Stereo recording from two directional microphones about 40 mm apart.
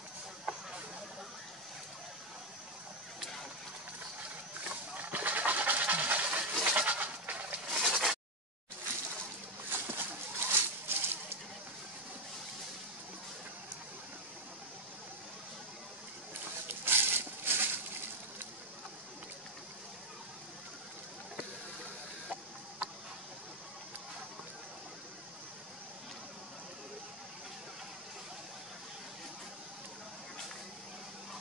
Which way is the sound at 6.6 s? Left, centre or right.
Right.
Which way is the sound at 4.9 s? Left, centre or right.
Right.